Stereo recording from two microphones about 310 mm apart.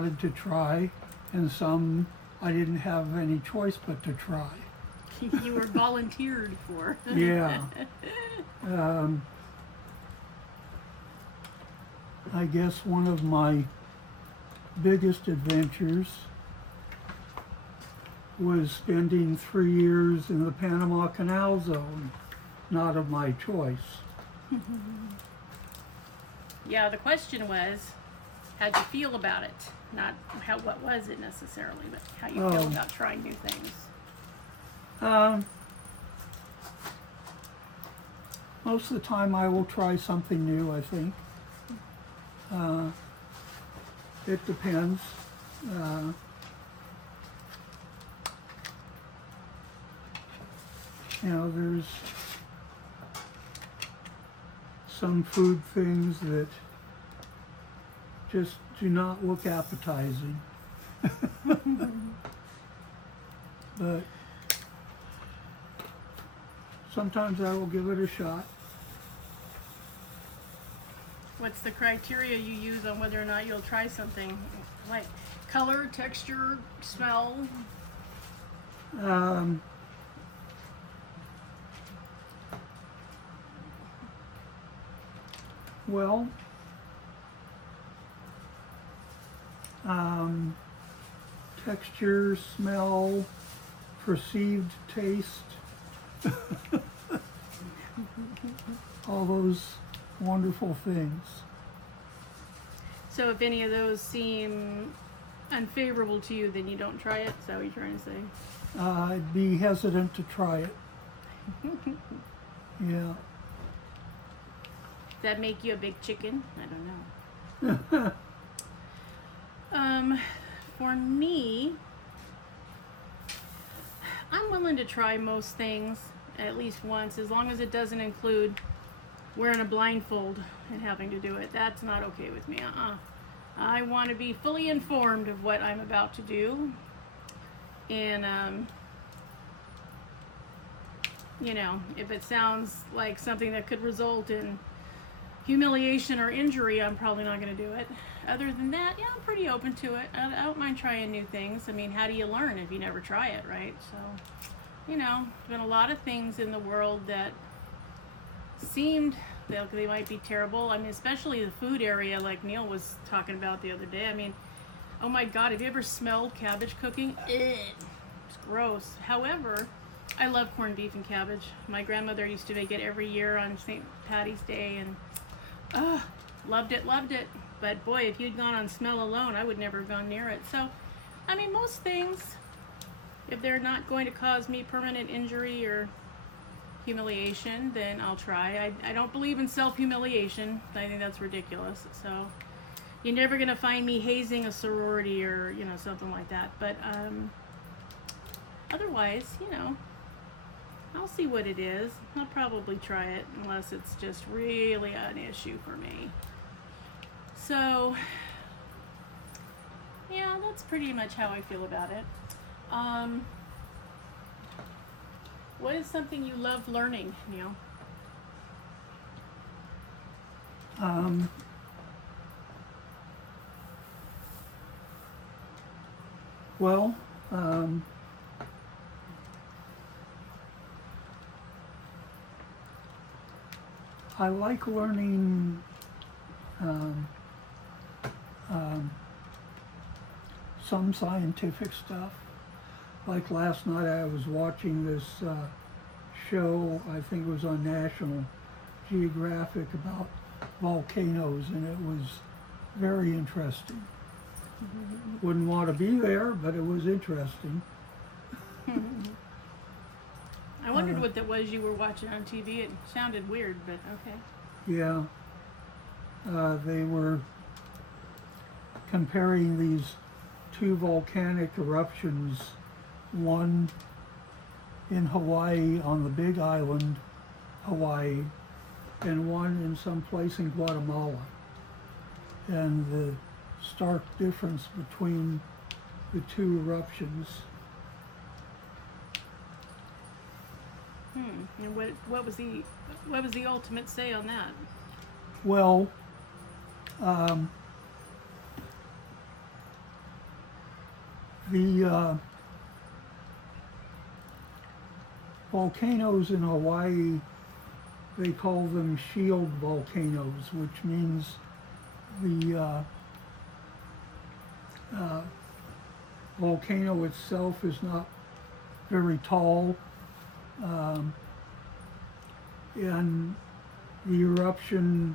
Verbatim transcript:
to try, and some I didn't have any choice but to try. You were volunteered for. Yeah. Um, I guess one of my biggest adventures was spending three years in the Panama Canal Zone, not of my choice. Yeah, the question was, how'd you feel about it? Not how what was it necessarily, but how you um, feel about trying new things. Um, most of the time I will try something new, I think. Uh, it depends. Uh, you know, there's some food things that just do not look appetizing. But sometimes I will give it a shot. What's the criteria you use on whether or not you'll try something? Like color, texture, smell? Um, well, um, texture, smell, perceived taste, all those wonderful things. So if any of those seem unfavorable to you, then you don't try it? Is that what you're trying to say? Uh, I'd be hesitant to try it. Yeah. Does that make you a big chicken? I don't know. um, for me, I'm willing to try most things at least once, as long as it doesn't include wearing a blindfold and having to do it. That's not okay with me. Uh-uh. I want to be fully informed of what I'm about to do. And, um, you know, if it sounds like something that could result in humiliation or injury, I'm probably not going to do it. Other than that, yeah, I'm pretty open to it. I, I don't mind trying new things. I mean, how do you learn if you never try it, right? So, you know, there's been a lot of things in the world that seemed they, they might be terrible. I mean, especially the food area, like Neil was talking about the other day. I mean, oh my God, have you ever smelled cabbage cooking? Ugh, it's gross. However, I love corned beef and cabbage. My grandmother used to make it every year on Saint Patty's Day, and Oh, loved it, loved it. But boy, if you'd gone on smell alone, I would never have gone near it. So, I mean, most things, if they're not going to cause me permanent injury or humiliation, then I'll try. I, I don't believe in self-humiliation. I think that's ridiculous. So you're never going to find me hazing a sorority or, you know, something like that. But um, otherwise, you know, I'll see what it is. I'll probably try it unless it's just really an issue for me. So, yeah, that's pretty much how I feel about it. Um, what is something you love learning, Neil? Um, well, um, I like learning um, um, some scientific stuff. Like last night I was watching this uh, show, I think it was on National Geographic, about volcanoes, and it was very interesting. Mm-hmm. Wouldn't want to be there, but it was interesting. Mm-hmm. I wondered uh, what that was you were watching on T V. It sounded weird, but okay. Yeah. Uh, they were comparing these two volcanic eruptions, one in Hawaii on the Big Island, Hawaii, and one in some place in Guatemala. And the stark difference between the two eruptions. Hmm. And what what was the what was the ultimate say on that? Well, um, the uh, volcanoes in Hawaii, they call them shield volcanoes, which means the uh, uh, volcano itself is not very tall. Um, and the eruption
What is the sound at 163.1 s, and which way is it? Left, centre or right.
Speech, left.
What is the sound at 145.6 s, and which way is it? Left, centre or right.
A woman's voice, left.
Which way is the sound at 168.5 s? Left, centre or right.
Left.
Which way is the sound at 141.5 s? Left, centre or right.
Left.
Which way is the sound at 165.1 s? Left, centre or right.
Left.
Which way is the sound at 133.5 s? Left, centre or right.
Left.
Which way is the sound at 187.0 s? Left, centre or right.
Left.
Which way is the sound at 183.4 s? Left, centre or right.
Left.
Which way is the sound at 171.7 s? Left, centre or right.
Left.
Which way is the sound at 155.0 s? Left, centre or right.
Left.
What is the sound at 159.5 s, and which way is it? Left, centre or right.
A woman's voice, left.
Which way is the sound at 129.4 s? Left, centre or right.
Left.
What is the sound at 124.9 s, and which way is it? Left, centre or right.
Speech, left.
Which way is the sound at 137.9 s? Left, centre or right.
Left.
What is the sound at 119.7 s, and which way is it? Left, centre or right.
Speech, left.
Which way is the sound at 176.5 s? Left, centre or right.
Left.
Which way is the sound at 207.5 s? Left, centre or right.
Left.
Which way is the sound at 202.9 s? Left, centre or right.
Left.